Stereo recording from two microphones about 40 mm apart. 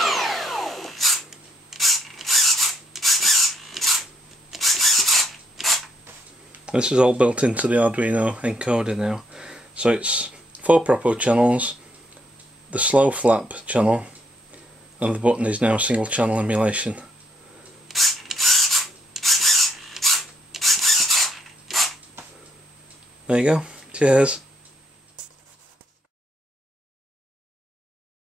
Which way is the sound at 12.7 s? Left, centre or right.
Right.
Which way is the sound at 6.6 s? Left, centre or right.
Right.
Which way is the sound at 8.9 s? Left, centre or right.
Centre.